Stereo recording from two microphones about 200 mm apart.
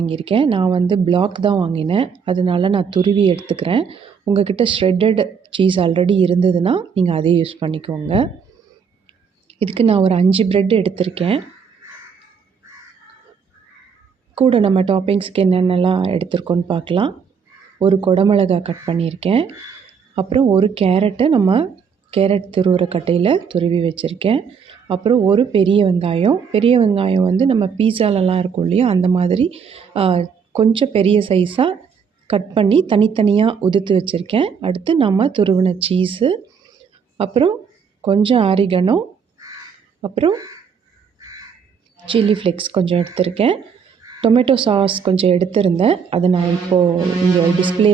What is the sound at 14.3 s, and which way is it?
Speech, 25° right (ahead or behind).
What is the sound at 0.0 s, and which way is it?
Speech, 25° right (ahead or behind).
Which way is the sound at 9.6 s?
30° right (ahead or behind).